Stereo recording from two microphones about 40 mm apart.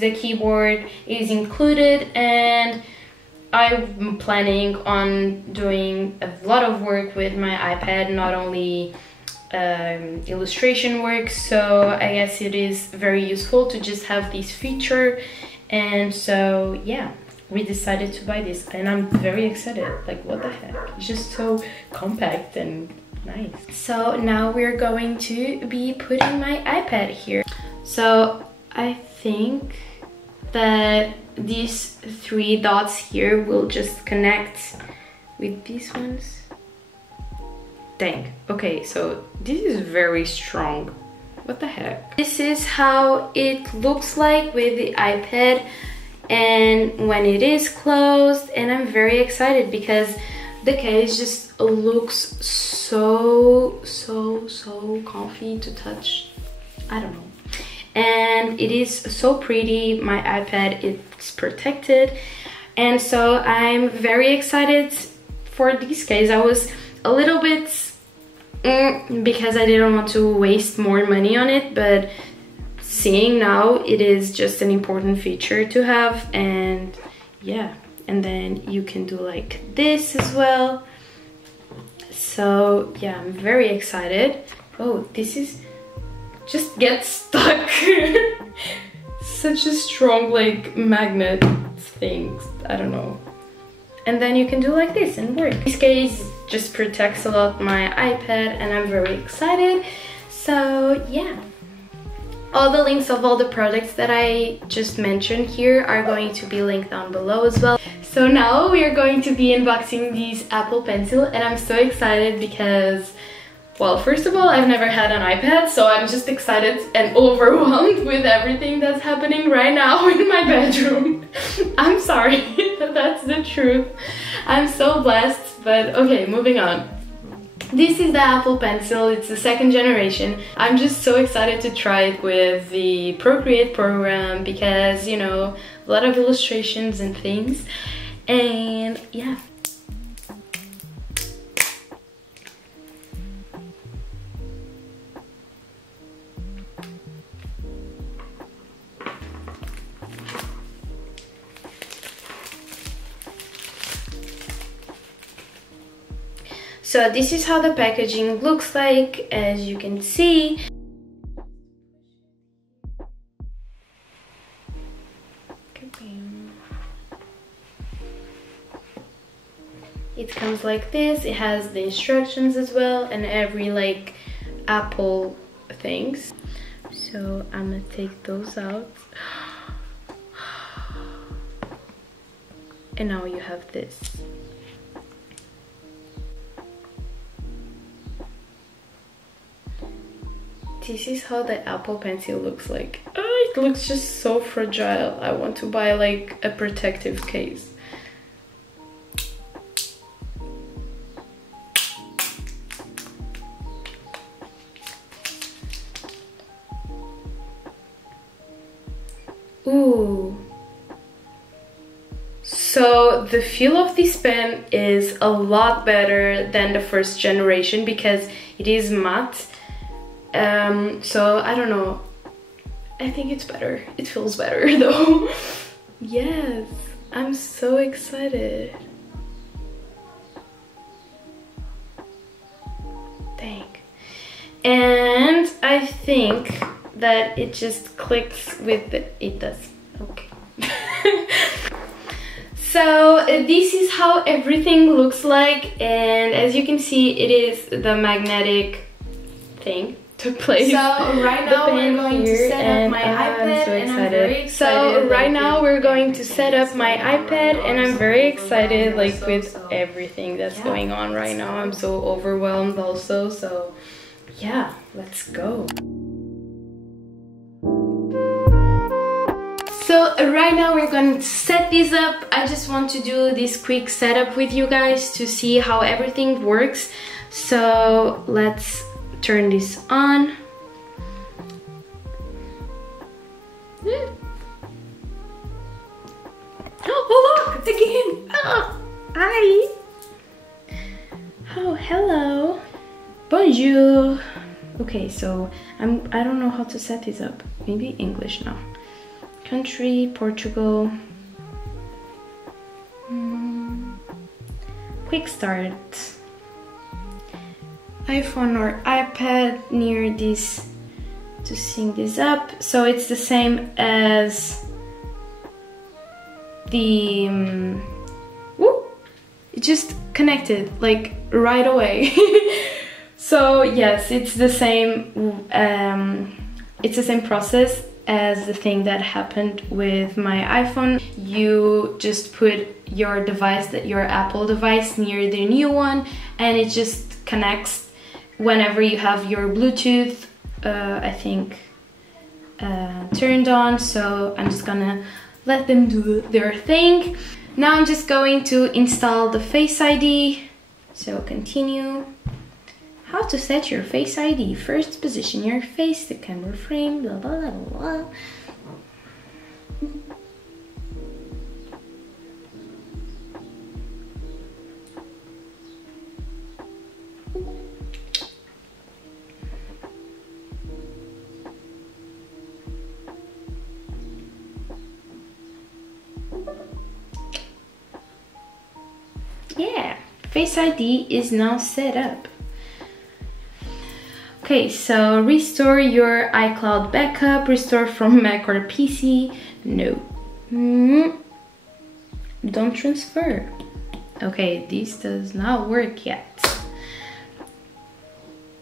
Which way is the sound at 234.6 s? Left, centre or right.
Centre.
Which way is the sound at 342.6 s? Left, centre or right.
Centre.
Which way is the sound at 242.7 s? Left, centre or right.
Centre.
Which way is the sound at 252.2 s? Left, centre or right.
Centre.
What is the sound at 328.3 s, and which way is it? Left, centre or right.
Speech, centre.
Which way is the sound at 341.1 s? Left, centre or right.
Centre.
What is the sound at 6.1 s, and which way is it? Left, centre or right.
A woman's voice, centre.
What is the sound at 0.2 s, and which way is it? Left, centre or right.
A woman's voice, centre.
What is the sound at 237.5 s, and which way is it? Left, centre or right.
Speech, centre.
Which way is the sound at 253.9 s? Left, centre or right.
Centre.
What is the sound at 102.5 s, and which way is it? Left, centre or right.
Speech, centre.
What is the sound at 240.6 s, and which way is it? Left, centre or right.
Cough, centre.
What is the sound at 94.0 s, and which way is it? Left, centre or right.
Speech, centre.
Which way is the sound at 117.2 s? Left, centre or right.
Centre.